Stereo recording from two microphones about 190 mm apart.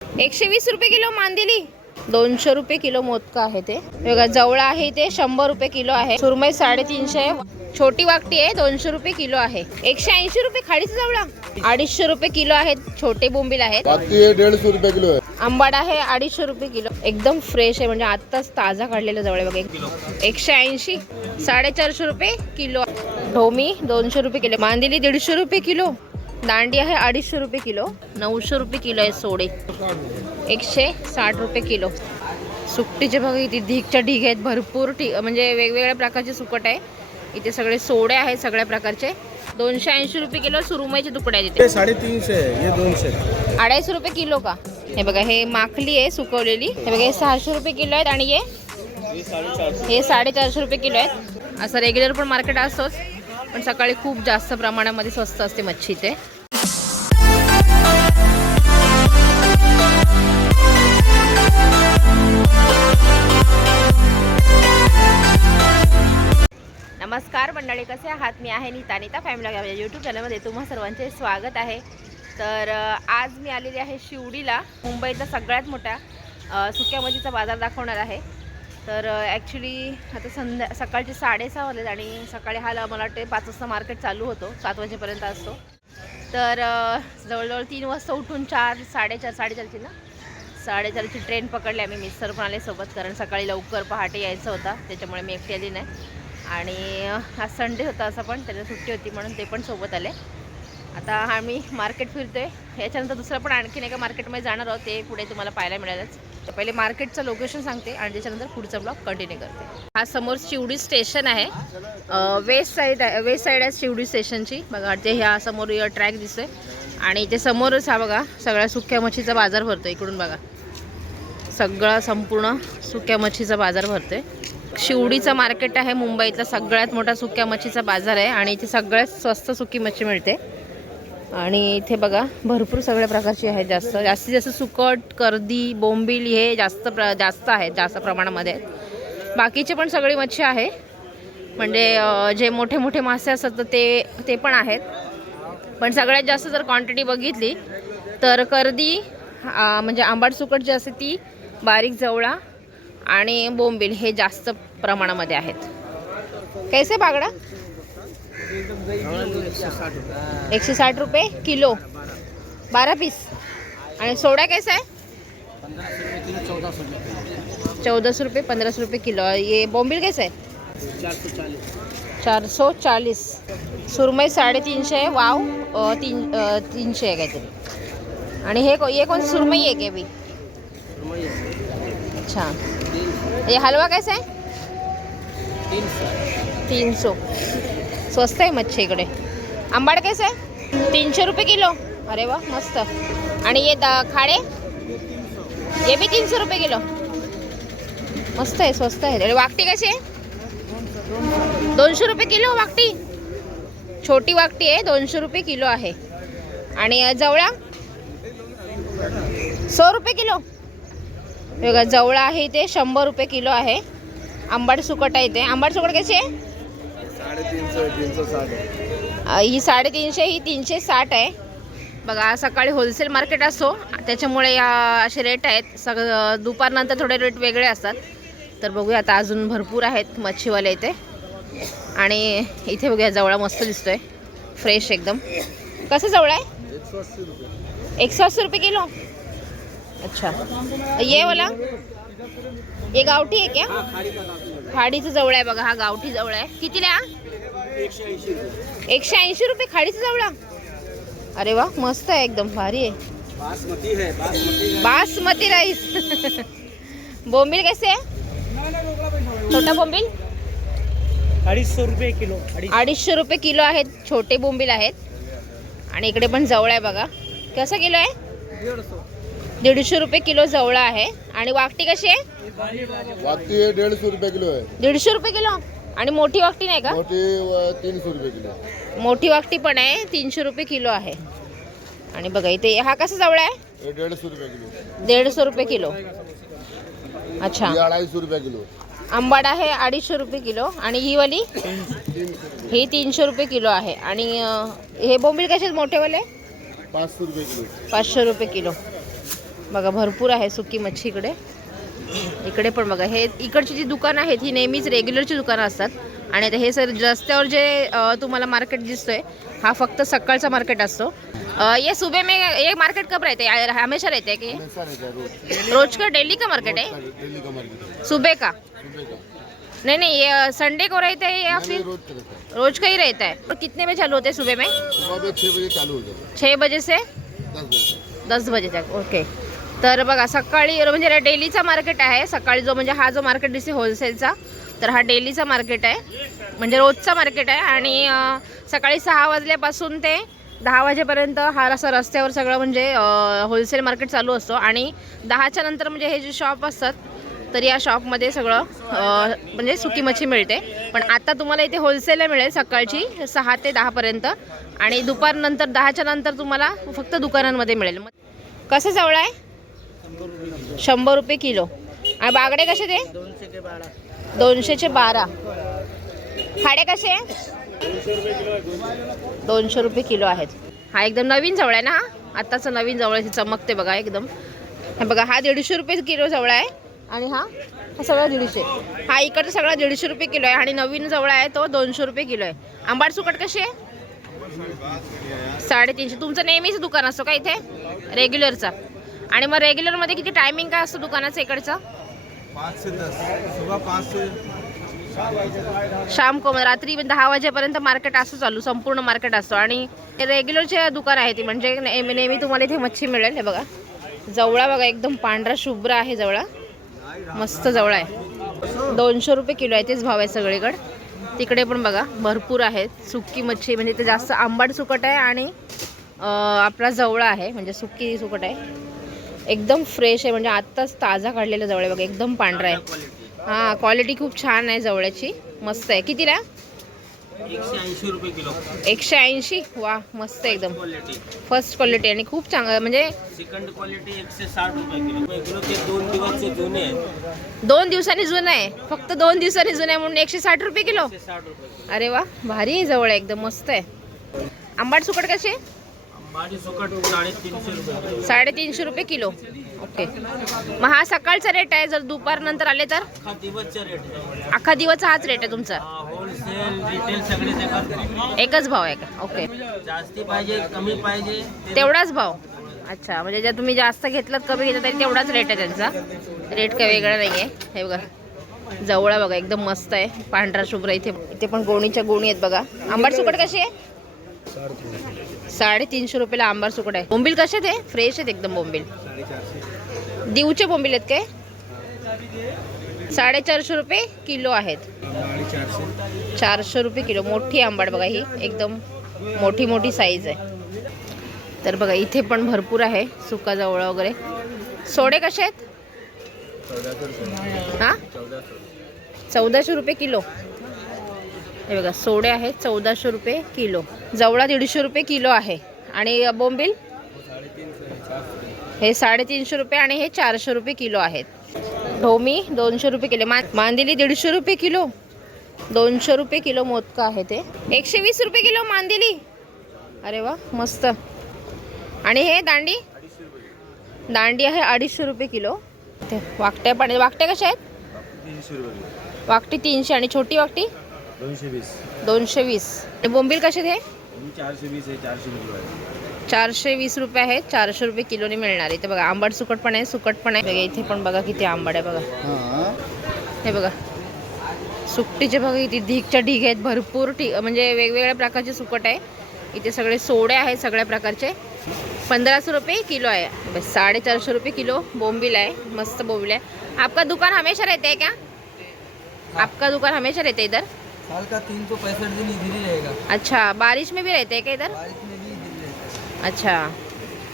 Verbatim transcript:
एकशे वीस रुपये किलो मांदेली, दोनशे रुपये किलो मोदका आहे ते बघा. जवळा आहे ते शंभर रुपये किलो आहे. सुरमई साडेतीनशे, छोटी वाकटी आहे दोनशे रुपये किलो आहे. एकशे ऐंशी रुपये खाडीचा जवळा, अडीचशे रुपये किलो आहेत. छोटे बोंबील आहेत, दीडशे रुपये किलो आहे. आंबाड आहे अडीचशे रुपये किलो, एकदम फ्रेश आहे म्हणजे आत्ताच ताजा काढलेला जवळ बघा. एकशे ऐंशी, साडेचारशे रुपये किलो. ढोमी दोनशे रुपये किलो. मांदेली दीडशे रुपये किलो. दांडी आहे अडीचशे रुपये किलो. नऊशे रुपये किलो आहे सोडे, एकशे साठ रुपये किलो. सुकटीचे बघा इथे ढीकच्या ढीक आहेत भरपूर, ठी म्हणजे वेगवेगळ्या प्रकारचे सुकट आहे इथे. सगळे सोडे आहेत सगळ्या प्रकारचे. दोनशे ऐंशी रुपये किलो सुरमईचे तुकडे आहेत इथे. साडेतीनशे हे दोनशे, अडीचशे रुपये किलो का. हे बघा हे माखली आहे सुकवलेली. हे बघा हे सहाशे रुपये किलो आहेत आणि हे हे साडेचारशे रुपये किलो आहेत. असं रेग्युलर पण मार्केट असतोच, पण सकाळी खूप जास्त प्रमाणामध्ये स्वस्त असते मच्छी इथे. नमस्कार मंडळी, कसे आहात? मी आहे नीता, नीता फॅमिली ब्लॉग या यूट्यूब चॅनलमध्ये तुम्हा सर्वांचे स्वागत आहे. तर आज मी आलेली आहे शिवडीला, मुंबईतला सगळ्यात मोठा सुक्या मच्छीचा बाजार दाखवणार आहे. तर ॲक्च्युली आता संध्या सकाळचे साडेसहा वाजलेत आणि सकाळी हा मला वाटते पाच वाजता मार्केट चालू होतो, सात वाजेपर्यंत असतो. तर जवळजवळ तीन वाजता उठून चार साडेचार साडेचारची ना साडेचारची ट्रेन पकडली आम्ही. मिस्टर पण आले सोबत, कारण सकाळी लवकर पहाटे यायचं होता, त्याच्यामुळे मी एकटी आली नाही. आणि आज संडे होता असं पण, त्याला सुट्टी होती म्हणून ते पण सोबत आले. आता आम्ही मार्केट फिरतो आहे. याच्यानंतर दुसरं पण आणखीन एका मार्केटमध्ये जाणार आहोत, ते पुढे तुम्हाला पाहायला मिळालंच. पहिले मार्केटचं लोकेशन सांगते आणि त्याच्यानंतर पुढचा ब्लॉग कंटिन्यू करते. हा समोर शिवडी स्टेशन आहे, वेस्ट साईड आहे, वेस्ट साईड आहे शिवडी स्टेशनची. बघा ते ह्या समोर ट्रॅक दिसतोय आणि इथे समोरच हा बघा सगळ्या सुक्या मच्छीचा बाजार भरतो. इकडून बघा सगळा संपूर्ण सुक्या मच्छीचा बाजार भरतोय. शिवडीचं मार्केट आहे मुंबईतला सगळ्यात मोठा सुक्या मच्छीचा बाजार आहे आणि इथे सगळ्यात स्वस्त सुकी मच्छी मिळते. आणि इथे बघा भरपूर सगळ्या प्रकारची आहे. जास्त जास्तीत जास्त सुकट, कर्दी, बोंबील हे जास्त प्र जास्त आहेत, जास्त प्रमाणामध्ये आहेत. बाकीचे पण सगळी मच्छी आहे, म्हणजे जे मोठे मोठे मासे असतात तर ते ते पण आहेत. पण सगळ्यात जास्त जर क्वांटिटी बघितली तर कर्दी म्हणजे आंबाड सुकट जी असते ती, बारीक जवळा आणि बोंबील हे जास्त प्रमाणामध्ये आहेत. कैसे बागडा? एकशे साठ रुपये किलो, बारा पीस. आणि सोडा कैसा आहे? चौदह रुपये पंद्रह रुपये किलो. ये बोंबील कैसा आहे? चार सौ चालीस. सुरमई साडेतीनशे आहे. वाव तीन तीनशे आहे काहीतरी. आणि हे ये कौन सुरमई आहे क्या भी? अच्छा. ये हलवा कैसा आहे? तीन सौ. स्वस्त आहे मच्छी इकडे. आंबाड कैसा आहे? तीनशे रुपये किलो. अरे वा मस्त. आणि ये दा खाडे ये भी तीनशे रुपये किलो. मस्त आहे, स्वस्त आहे. अरे वाकटी कशी आहे? दोनशे रुपये किलो वाकटी. छोटी वाकटी आहे, दोनशे रुपये किलो आहे. आणि जवळा सौ रुपये किलो. बघा जवळा आहे ते शंभर रुपये किलो आहे. आंबाड सुकट आहे ते. आंबाड सुकट कशी आहे? ही साडेतीनशे, ही तीनशे साठ आहे. बघा सकाळी होलसेल मार्केट असतो त्याच्यामुळे या असे रेट आहेत. सगळं दुपारनंतर थोडे रेट वेगळे असतात. तर बघूया आता अजून भरपूर आहेत मच्छीवाले इथे. आणि इथे बघूया जवळा मस्त दिसतोय, फ्रेश एकदम. कसं जवळा आहे? एकशे अस्सी रुपये किलो. अच्छा. ये वाला ये गावठी आहे क्या? खाडीचं जवळ आहे बघा, हा गावठी जवळ आहे. कितीला? एकशे ऐंशी रुपये खाडीचं जवळा. अरे वा मस्त आहे, एकदम भारी आहे. बासमती है, बासमती बासमती राईस. बोंबील कैसे आहे? छोटा बोंबील अडीचशे रुपये किलो. अडीचशे रुपये किलो आहेत, छोटे बोंबील आहेत. आणि इकडे पण जवळ आहे बघा. कसं किलो आहे? दीडशे रुपये किलो जवळा आहे. आणि वाकटी कशी आहे? वाकटी आहे दीडशे रुपये किलो आहे. दीडशे रुपये किलो. आणि मोठी वाकटी नाही का? मोठी तीनशे रुपये किलो. मोठी वाकटी पण आहे, तीनशे रुपये किलो आहे. आणि बघा इथे हा कसा जवळा आहे? दीडशे रुपये किलो. दीडशे रुपये किलो. अच्छा, अडीचशे रुपये किलो. आंबाडा आहे अडीचशे रुपये किलो. आणि ही वाली ही तीनशे रुपये किलो आहे. आणि हे बोंबील कसे मोठेवाले पाचशे रुपये किलो. पाचशे रुपये किलो. बघा भरपूर आहे सुकी मच्छी इकडे. इकडे पण बघा, हे इकडची जी दुकानं आहेत ही नेहमीच रेग्युलरची दुकानं असतात. आणि आता हे सर रस्त्यावर जे तुम्हाला मार्केट दिसतोय हा फक्त सकाळचा मार्केट असतो. ये सुबह में ये मार्केट कब रहते हैं? हमेशा रहते हैं कि रोज का डेली का मार्केट है? डेली का मार्केट सुबह का? नहीं नहीं, ये संडे को रहता है या फिर रोज का ही रहता है? और कितने बजे चालू होते हैं सुबह में? सुबह छः बजे चालू होते हैं. छः बजे से दस बजे दस बजे तक. ओके. तर बघा सकाळी म्हणजे डेलीचा मार्केट आहे. सकाळी जो म्हणजे हा जो मार्केट दिसते होलसेलचा, तर हा डेलीचा मार्केट आहे म्हणजे रोजचा मार्केट आहे. आणि सकाळी सहा वाजल्यापासून ते दहा वाजेपर्यंत हा असं रस्त्यावर सगळं म्हणजे होलसेल मार्केट चालू असतो. आणि दहाच्या नंतर म्हणजे हे जे शॉप असतात तर या शॉपमध्ये सगळं म्हणजे सुकी मच्छी मिळते. पण आता तुम्हाला इथे होलसेलला मिळेल सकाळची सहा ते दहापर्यंत. आणि दुपारनंतर दहाच्या नंतर तुम्हाला फक्त दुकानांमध्ये मिळेल. कसं जवळ आहे? शंभर रुपये किलो. आणि बागडे कसे ते? दोनशेचे बारा. दोनशेचे बारा. खाडे कसे आहे? दोनशे रुपये किलो आहेत. हा एकदम नवीन जवळ आहे ना, हा आत्ताचा नवीन जवळ आहे. चमकते बघा एकदम. हे बघा हा दीडशे रुपये किलो जवळ आहे. आणि हा हा सगळा दीडशे. हा इकडचा सगळा दीडशे रुपये किलो आहे. आणि नवीन जवळ आहे तो दोनशे रुपये किलो आहे. आंबाड सुकट कशी आहे? साडेतीनशे. तुमचं नेहमीच दुकान असतो का इथे रेग्युलरचा? आणि मग रेग्युलरमध्ये किती टायमिंग काय असतो दुकानाचं इकडचं? पाच से दस. सुबह पाच से शाम को रात्री दहा वाजेपर्यंत मार्केट असतो चालू, संपूर्ण मार्केट असतो. आणि रेग्युलरचे दुकान आहे ती म्हणजे नेहमी नेहमी तुम्हाला इथे मच्छी मिळेल. हे बघा जवळा बघा एकदम पांढरा शुभ्र आहे जवळा, मस्त जवळा आहे. दोनशे रुपये किलो आहे. तेच भाव आहे सगळीकडे. तिकडे पण बघा भरपूर आहेत सुकी मच्छी. म्हणजे ते जास्त आंबाड सुकट आहे आणि आपला जवळा आहे म्हणजे सुकी सुकट आहे. एकदम फ्रेश आहे म्हणजे आत्ताच ताजा काढलेला जवळ आहे बघा. एकदम पांढरा आहे. हां क्वालिटी खूप छान आहे जवळ्याची, मस्त आहे. कितीला? एकशे ऐंशी रुपये किलो. एकशे ऐंशी. वा मस्त एकदम फर्स्ट क्वालिटी. आणि खूप चांगलं म्हणजे सेकंड क्वालिटी एकशे साठ रुपये किलो. ते दोन दिवसाचे जुने आहे. दोन दिवसांनी जुनं आहे. फक्त दोन दिवसांनी जुनं आहे म्हणून एकशे साठ रुपये किलो. अरे वा भारी आहे जवळ एकदम मस्त आहे. आंबाड सुकट कसे? साडेतीनशे रुपये किलो. ओके. मग हा सकाळचा रेट आहे. जर दुपार नंतर आले तर अख्खा दिवसचा हाच रेट आहे तुमचा? होलसेल रिटेल सगळे एकच भाव आहे का? ओके. जास्ती पाहिजे कमी पाहिजे तेवढाच भाव. अच्छा म्हणजे जर तुम्ही जास्त घेतलात कमी घेतलं तरी तेवढाच रेट आहे त्यांचा. रेट काही वेगळा नाही आहे. हे बघा जवळा बघा एकदम मस्त आहे पांढरा शुभ्र. इथे इथे पण गोणीच्या गोणी आहेत बघा. आंबाड सुकट कशी आहे? साडेतीनशे रुपयाला आंबाड सुकट आहे. बोंबील कसे ते? फ्रेश आहेत एकदम बोंबील. दिवचे बोंबील आहेत काय? साडेचारशे रुपये किलो आहेत. चारशे रुपये किलो. मोठी आंबाड बघा ही एकदम मोठी मोठी साईज आहे. तर बघा इथे पण भरपूर आहे सुका जवळ वगैरे. सोडे कसे आहेत? हां चौदाशे रुपये किलो. हे बघा सोडे आहेत चौदाशे रुपये किलो. जवळा दीडशे रुपये किलो आहे. आणि बोंबील हे साडेतीनशे रुपये आणि हे चारशे रुपये किलो आहेत. ढोमी दोनशे रुपये किलो. मा मांदिली दीडशे रुपये किलो. दोनशे रुपये किलो मोदका आहे ते. एकशे वीस रुपये किलो मांदिली. अरे वा मस्त. आणि हे दांडी दांडी आहे अडीचशे रुपये किलो. ते वाकट्या पाणी वाकट्या कशा आहेत? तीनशे रुपये. वाकटी तीनशे आणि छोटी वाकटी दोनशे वीस. दोनशे वीस. आणि बोंबील कसे ते? चारशे वीस आहे. चारशे किलो आहे. चारशे वीस रुपये आहे. चारशे रुपये किलोने मिळणार. इथे बघा आंबाड सुकट पण आहे सुकट पण आहे. इथे पण बघा किती आंबाड आहे बघा. हे बघा सुकटीचे बघा किती ढीगच्या ढीग आहेत भरपूर. ढीग म्हणजे वेगवेगळ्या प्रकारचे सुकट आहे. इथे सगळे सोडे आहेत सगळ्या प्रकारचे. पंधराशे रुपये किलो आहे. बस साडेचारशे रुपये किलो बोंबील आहे. मस्त बोंबील आहे. आपका दुकान हमेशा रहते है क्या? आपका दुकान हमेशा रहते है इधर? साल का तीन सौ पैंसठ दिन इधर ही रहेगा. अच्छा बारिश में भी रहते हैं क्या इधर? बारिश में भी इधर रहता है. अच्छा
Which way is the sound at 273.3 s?
50° left (ahead or behind).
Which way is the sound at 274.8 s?
Centre (ahead or behind).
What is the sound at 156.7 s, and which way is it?
Speech, 5° left (ahead or behind).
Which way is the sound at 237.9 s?
5° right (ahead or behind).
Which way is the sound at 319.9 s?
Centre (ahead or behind).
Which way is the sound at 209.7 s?
10° left (ahead or behind).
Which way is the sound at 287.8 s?
55° right (ahead or behind).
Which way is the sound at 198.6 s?
Centre (ahead or behind).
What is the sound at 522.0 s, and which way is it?
Speech, centre (ahead or behind).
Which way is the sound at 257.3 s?
5° right (ahead or behind).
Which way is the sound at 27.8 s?
10° right (ahead or behind).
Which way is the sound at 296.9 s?
45° right (ahead or behind).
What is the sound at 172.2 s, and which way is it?
A woman's voice, 5° right (ahead or behind).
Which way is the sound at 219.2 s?
5° right (ahead or behind).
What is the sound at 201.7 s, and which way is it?
A woman's voice, centre (ahead or behind).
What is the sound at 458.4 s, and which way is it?
Speech, centre (ahead or behind).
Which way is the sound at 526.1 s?
Centre (ahead or behind).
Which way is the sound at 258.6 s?
50° left (ahead or behind).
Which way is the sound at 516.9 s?
20° left (ahead or behind).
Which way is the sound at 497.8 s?
10° right (ahead or behind).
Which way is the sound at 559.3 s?
5° right (ahead or behind).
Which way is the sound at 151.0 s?
5° left (ahead or behind).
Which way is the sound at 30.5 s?
Centre (ahead or behind).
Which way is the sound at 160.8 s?
5° left (ahead or behind).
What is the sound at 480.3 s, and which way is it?
A woman's voice, centre (ahead or behind).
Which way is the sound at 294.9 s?
10° left (ahead or behind).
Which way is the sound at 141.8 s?
5° left (ahead or behind).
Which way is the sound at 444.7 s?
10° left (ahead or behind).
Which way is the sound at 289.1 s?
5° right (ahead or behind).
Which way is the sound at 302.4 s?
5° right (ahead or behind).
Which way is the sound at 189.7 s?
5° left (ahead or behind).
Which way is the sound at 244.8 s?
5° right (ahead or behind).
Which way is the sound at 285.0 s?
Centre (ahead or behind).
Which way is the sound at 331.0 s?
Centre (ahead or behind).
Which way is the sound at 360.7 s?
Centre (ahead or behind).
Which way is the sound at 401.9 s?
5° left (ahead or behind).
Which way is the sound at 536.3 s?
Centre (ahead or behind).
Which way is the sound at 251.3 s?
Centre (ahead or behind).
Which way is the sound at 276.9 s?
50° left (ahead or behind).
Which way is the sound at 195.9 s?
Centre (ahead or behind).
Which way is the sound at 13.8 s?
50° left (ahead or behind).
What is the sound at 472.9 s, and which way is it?
A woman's voice, 5° left (ahead or behind).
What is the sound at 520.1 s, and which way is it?
Speech, centre (ahead or behind).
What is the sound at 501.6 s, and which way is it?
A woman's voice, 10° right (ahead or behind).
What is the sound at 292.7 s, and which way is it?
Speech, 5° right (ahead or behind).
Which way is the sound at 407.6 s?
Centre (ahead or behind).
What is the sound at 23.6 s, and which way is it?
Speech, 5° left (ahead or behind).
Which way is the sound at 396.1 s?
5° left (ahead or behind).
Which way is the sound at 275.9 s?
Centre (ahead or behind).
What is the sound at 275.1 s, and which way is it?
Speech, 10° left (ahead or behind).